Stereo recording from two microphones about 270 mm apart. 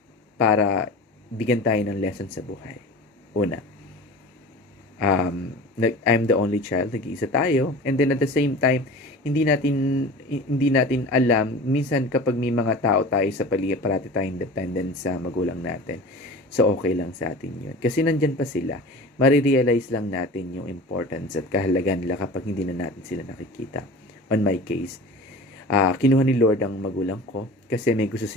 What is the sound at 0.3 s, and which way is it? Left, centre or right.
Speech, left.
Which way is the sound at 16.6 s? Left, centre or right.
Left.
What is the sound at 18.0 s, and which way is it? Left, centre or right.
Speech, left.